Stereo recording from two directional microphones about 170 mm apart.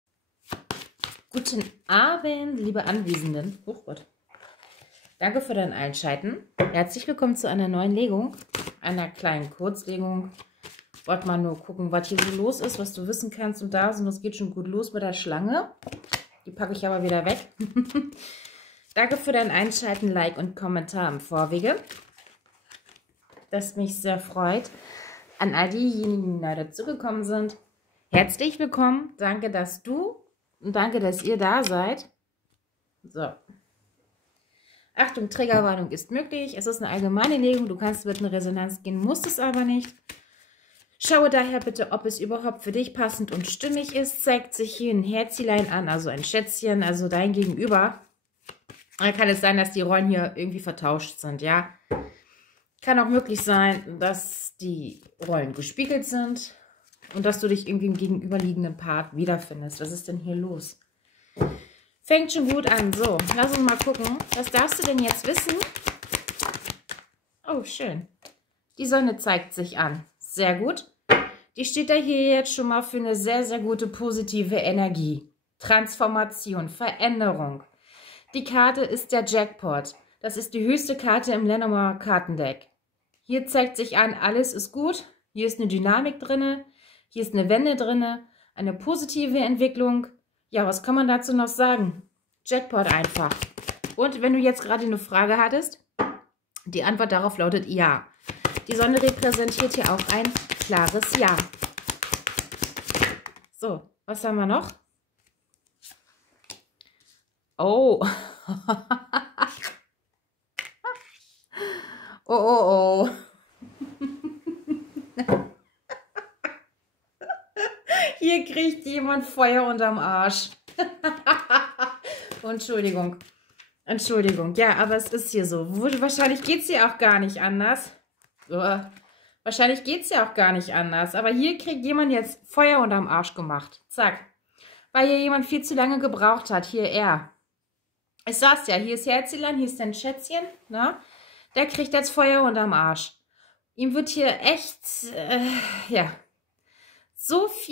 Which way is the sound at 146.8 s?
40° left (ahead or behind).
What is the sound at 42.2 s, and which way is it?
A woman's voice, 45° left (ahead or behind).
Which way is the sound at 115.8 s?
55° left (ahead or behind).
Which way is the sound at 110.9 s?
25° left (ahead or behind).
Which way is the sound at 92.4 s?
45° left (ahead or behind).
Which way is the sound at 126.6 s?
40° left (ahead or behind).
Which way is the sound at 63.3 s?
40° left (ahead or behind).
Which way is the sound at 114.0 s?
30° left (ahead or behind).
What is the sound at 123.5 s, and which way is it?
Speech, 40° left (ahead or behind).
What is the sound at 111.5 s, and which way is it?
Gasp, 25° left (ahead or behind).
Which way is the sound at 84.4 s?
40° left (ahead or behind).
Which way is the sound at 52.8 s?
45° left (ahead or behind).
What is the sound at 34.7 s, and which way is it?
A woman's voice, 40° left (ahead or behind).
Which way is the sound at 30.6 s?
25° left (ahead or behind).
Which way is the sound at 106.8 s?
30° left (ahead or behind).